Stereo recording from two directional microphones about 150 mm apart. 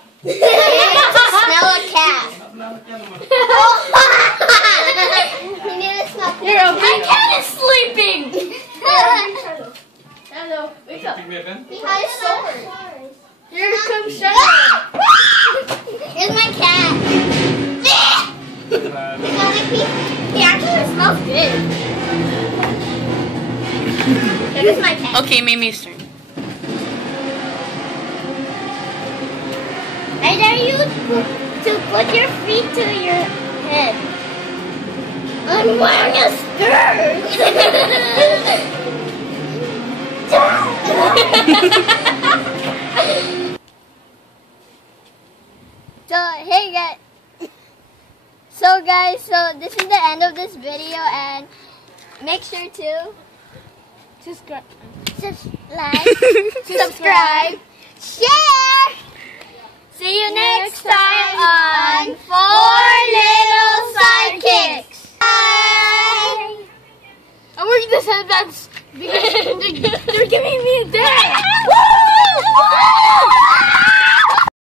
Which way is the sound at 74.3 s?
25° left (ahead or behind).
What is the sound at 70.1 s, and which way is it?
Speech, 40° left (ahead or behind).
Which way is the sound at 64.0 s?
Centre (ahead or behind).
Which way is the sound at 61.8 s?
10° right (ahead or behind).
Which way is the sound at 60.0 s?
Centre (ahead or behind).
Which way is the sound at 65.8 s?
25° left (ahead or behind).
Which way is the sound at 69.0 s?
5° left (ahead or behind).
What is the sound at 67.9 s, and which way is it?
A woman's voice, 25° left (ahead or behind).